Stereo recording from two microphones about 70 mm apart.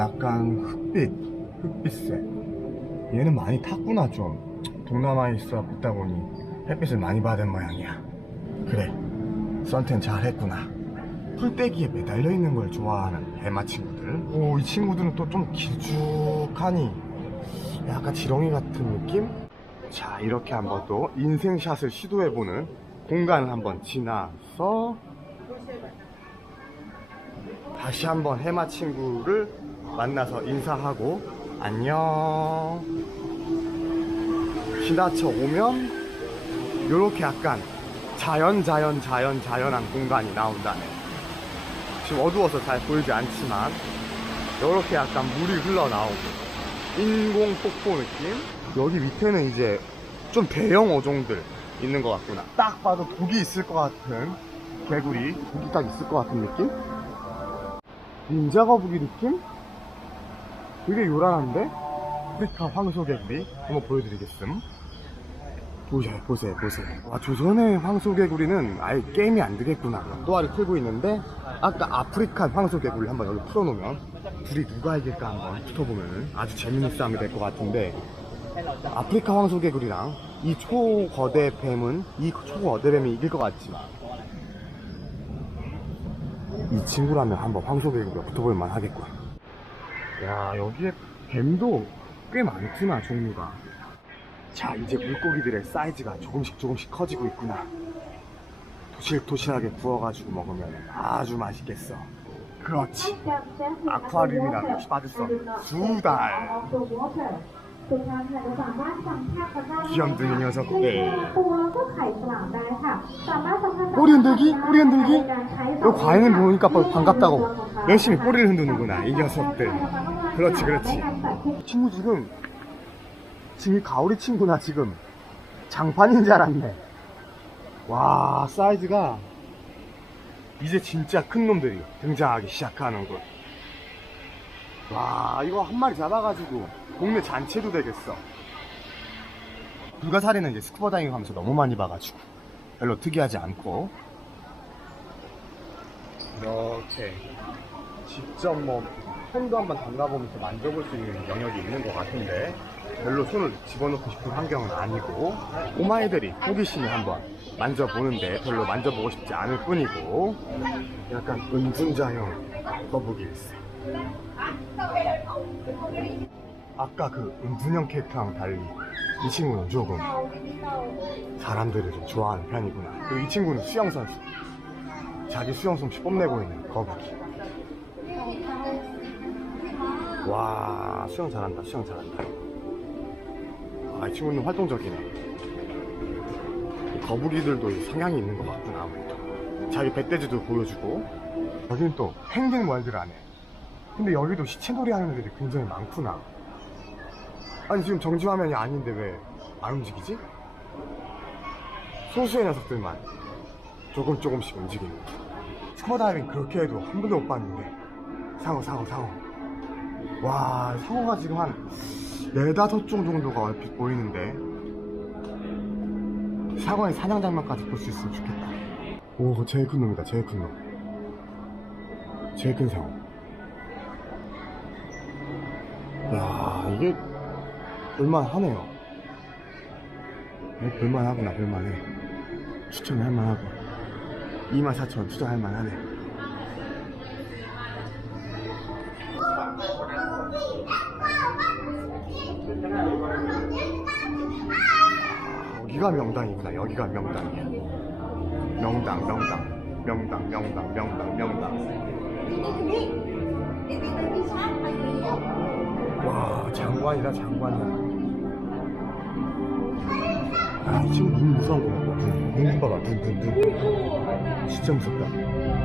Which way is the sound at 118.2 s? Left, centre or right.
Right.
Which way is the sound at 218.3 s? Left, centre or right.
Centre.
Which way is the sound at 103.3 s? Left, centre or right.
Right.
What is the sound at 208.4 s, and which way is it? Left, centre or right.
A man's voice, centre.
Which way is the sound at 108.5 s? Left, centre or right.
Centre.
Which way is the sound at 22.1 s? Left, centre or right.
Centre.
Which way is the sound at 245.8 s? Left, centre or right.
Centre.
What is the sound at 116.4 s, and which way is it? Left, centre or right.
Speech, centre.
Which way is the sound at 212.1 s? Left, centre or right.
Centre.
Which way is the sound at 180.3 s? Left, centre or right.
Centre.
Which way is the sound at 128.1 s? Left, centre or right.
Centre.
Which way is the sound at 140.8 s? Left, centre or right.
Centre.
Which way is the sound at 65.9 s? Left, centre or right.
Centre.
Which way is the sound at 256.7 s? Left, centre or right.
Centre.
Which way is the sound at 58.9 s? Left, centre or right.
Right.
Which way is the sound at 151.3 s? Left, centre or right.
Centre.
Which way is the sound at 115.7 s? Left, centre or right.
Right.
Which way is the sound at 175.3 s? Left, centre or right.
Right.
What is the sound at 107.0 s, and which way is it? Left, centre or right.
Speech, right.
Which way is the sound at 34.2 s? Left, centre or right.
Centre.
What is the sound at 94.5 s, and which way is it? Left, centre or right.
Speech, centre.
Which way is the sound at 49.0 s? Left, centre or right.
Right.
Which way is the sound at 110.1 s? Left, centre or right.
Right.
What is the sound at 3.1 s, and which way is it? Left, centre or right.
Speech, centre.